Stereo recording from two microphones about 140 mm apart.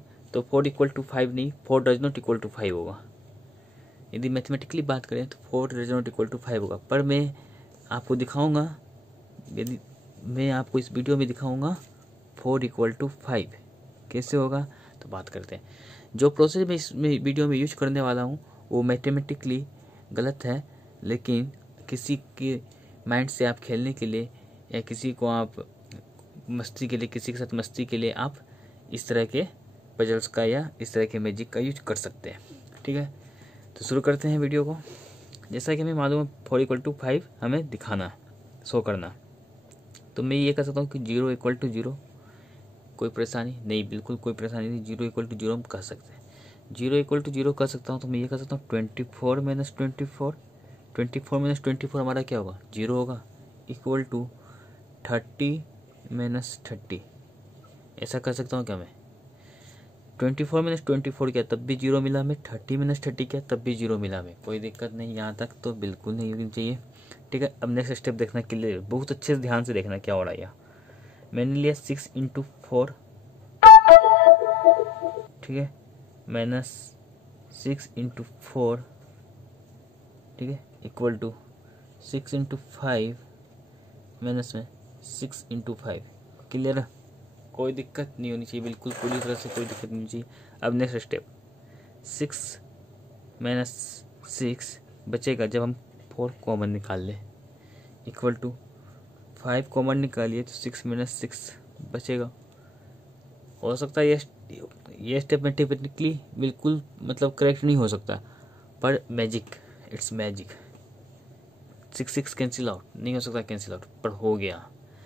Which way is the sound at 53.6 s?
20° right (ahead or behind).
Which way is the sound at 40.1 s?
Centre (ahead or behind).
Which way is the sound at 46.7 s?
5° left (ahead or behind).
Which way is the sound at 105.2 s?
15° right (ahead or behind).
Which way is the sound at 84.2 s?
30° right (ahead or behind).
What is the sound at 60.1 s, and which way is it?
Speech, centre (ahead or behind).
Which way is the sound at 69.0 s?
5° right (ahead or behind).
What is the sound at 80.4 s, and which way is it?
Speech, 20° right (ahead or behind).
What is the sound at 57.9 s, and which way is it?
Speech, 10° right (ahead or behind).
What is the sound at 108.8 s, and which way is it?
Speech, 15° right (ahead or behind).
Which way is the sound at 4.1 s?
5° right (ahead or behind).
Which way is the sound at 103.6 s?
5° right (ahead or behind).